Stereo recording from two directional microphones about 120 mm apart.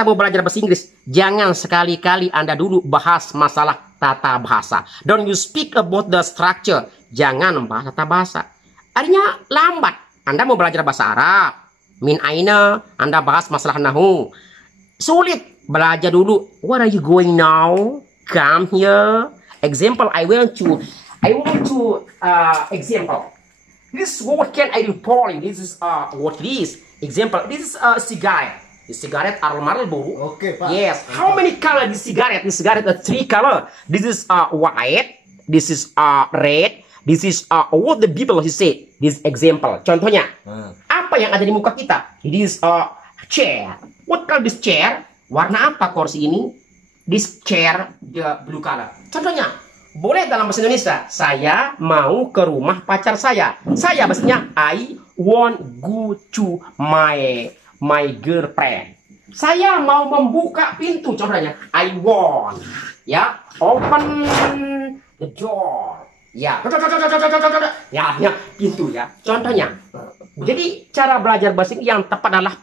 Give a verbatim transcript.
mau belajar bahasa Inggris, jangan sekali-kali Anda dulu bahas masalah tata bahasa. Don't you speak about the structure. Jangan membahas tata bahasa. Artinya lambat. Anda mau belajar bahasa Arab, min aina, Anda bahas masalah nahu. Sulit. Belajar dulu. Where are you going now? Come here. Example, I want to, I want to, uh, example. This what can I report? This is, uh, what this? Example, this is a uh, cigarette. The cigarette are Marlboro. Okay, Pak. Yes. Okay. How many color this cigarette? This cigarette are three color. This is uh white. This is uh red. This is uh what the people say. This example. Contohnya, hmm. apa yang ada di muka kita? This uh chair. What color this chair? Warna apa kursi ini? This chair the blue color. Contohnya, boleh dalam bahasa Indonesia. Saya mau ke rumah pacar saya. Saya bahasanya I want go to my my girlfriend. Saya mau membuka pintu. Contohnya, I want, ya, open the door. Ya, ya, ya, pintu ya. Contohnya. Jadi cara belajar bahasa yang tepat adalah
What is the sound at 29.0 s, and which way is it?
Speech, centre (ahead or behind).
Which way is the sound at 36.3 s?
Centre (ahead or behind).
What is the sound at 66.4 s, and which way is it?
Speech, 15° right (ahead or behind).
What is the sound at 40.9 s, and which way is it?
Speech, 15° right (ahead or behind).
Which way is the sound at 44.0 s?
15° right (ahead or behind).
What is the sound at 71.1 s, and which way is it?
Speech, 25° right (ahead or behind).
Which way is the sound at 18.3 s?
5° left (ahead or behind).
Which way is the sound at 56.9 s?
15° left (ahead or behind).